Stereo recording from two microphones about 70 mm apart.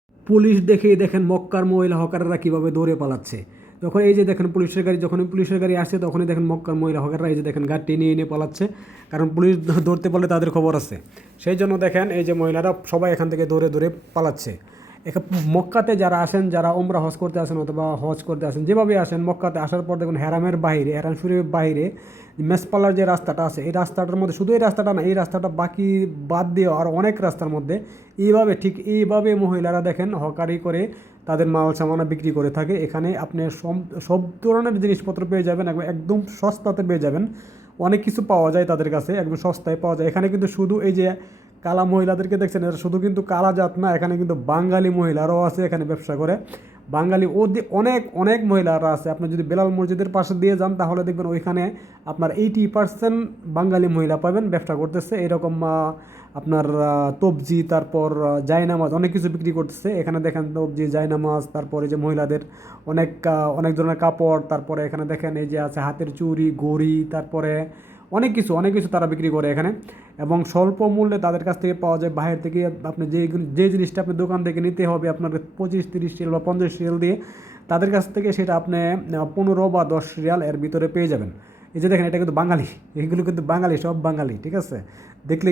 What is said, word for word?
Police দেখেই দেখেন মক্কার মহিলা হকাররা কীভাবে দৌড়ে পালাচ্ছে। যখন এই যে দেখেন পুলিশের গাড়ি, যখনই পুলিশের গাড়ি আসে তখনই দেখেন মক্কার মহিলা হকাররা এই যে দেখেন গাড়িটি নিয়ে নিয়ে পালাচ্ছে, কারণ পুলিশ ধরতে পারলে তাদের খবর আছে। সেই জন্য দেখেন এই যে মহিলারা সবাই এখান থেকে দৌড়ে দৌড়ে পালাচ্ছে। এখানে মক্কাতে যারা আসেন, যারা ওমরা হজ করতে আসেন অথবা হজ করতে আসেন, যেভাবে আসেন মক্কাতে আসার পর দেখুন হেরামের বাইরে, হেরাম শরীফের বাইরে মেসপাল্লার যে রাস্তাটা আছে, এই রাস্তাটার মধ্যে শুধু এই রাস্তাটা না, এই রাস্তাটা বাকি বাদ দিয়ে আর অনেক রাস্তার মধ্যে এইভাবে ঠিক এইভাবে মহিলারা দেখেন হকারি করে তাদের মাল সামানা বিক্রি করে থাকে। এখানে আপনি সব ধরনের জিনিসপত্র পেয়ে যাবেন, একদম সস্তাতে পেয়ে যাবেন। অনেক কিছু পাওয়া যায় তাদের কাছে, একদম সস্তায় পাওয়া যায়। এখানে কিন্তু শুধু এই যে কালা মহিলাদেরকে দেখছেন, এরা শুধু কিন্তু কালা জাত না, এখানে কিন্তু বাঙালি মহিলারাও আছে এখানে ব্যবসা করে। বাঙালি ও অনেক অনেক মহিলারা আছে। আপনি যদি বেলাল মসজিদের পাশে দিয়ে যান তাহলে দেখবেন ওইখানে আপনার এইটি পার্সেন্ট বাঙালি মহিলা পাবেন ব্যবসা করতেছে। এরকম আপনার তবজি, তারপর জায়নামাজ, অনেক কিছু বিক্রি করতেছে এখানে দেখেন। তবজি, জায়নামাজ, তারপরে যে মহিলাদের অনেক অনেক ধরনের কাপড়, তারপরে এখানে দেখেন এই যে আছে হাতের চুড়ি, ঘড়ি, তারপরে অনেক কিছু অনেক কিছু তারা বিক্রি করে এখানে, এবং স্বল্প মূল্যে তাদের কাছ থেকে পাওয়া যায়। বাইরে থেকে আপনি যে যে জিনিসটা আপনি দোকান থেকে নিতে হবে আপনার পঁচিশ তিরিশ রিয়াল বা পঞ্চাশ রিয়াল দিয়ে, তাদের কাছ থেকে সেটা আপনি পনেরো বা দশ রিয়াল এর ভিতরে পেয়ে যাবেন। এই যে দেখেন এটা কিন্তু বাঙালি, এগুলো কিন্তু বাঙালি, সব বাঙালি, ঠিক আছে। দেখলে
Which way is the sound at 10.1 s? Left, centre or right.
Centre.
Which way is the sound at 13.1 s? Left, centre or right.
Right.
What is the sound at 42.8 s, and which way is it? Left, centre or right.
Speech, right.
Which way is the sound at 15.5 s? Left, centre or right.
Right.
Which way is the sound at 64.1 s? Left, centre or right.
Right.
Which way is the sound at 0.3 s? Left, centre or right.
Right.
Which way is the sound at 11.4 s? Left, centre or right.
Centre.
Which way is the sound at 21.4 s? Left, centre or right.
Right.